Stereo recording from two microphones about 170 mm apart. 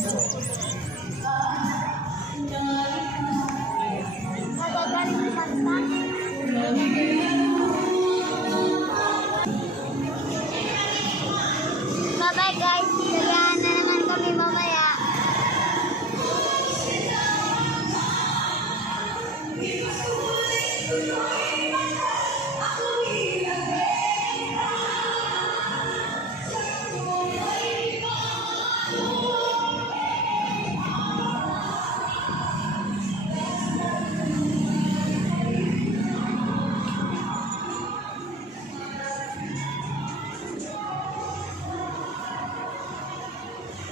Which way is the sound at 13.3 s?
15° left (ahead or behind).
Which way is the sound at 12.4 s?
30° left (ahead or behind).